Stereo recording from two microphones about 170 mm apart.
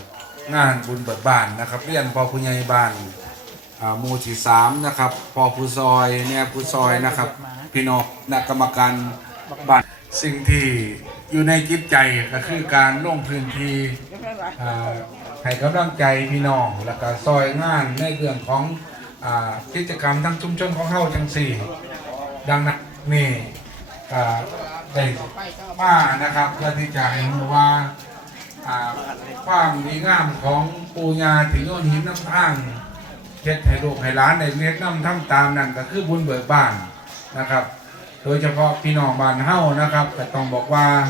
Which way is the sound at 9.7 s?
15° right (ahead or behind).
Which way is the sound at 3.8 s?
25° right (ahead or behind).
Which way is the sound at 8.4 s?
35° right (ahead or behind).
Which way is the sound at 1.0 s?
10° right (ahead or behind).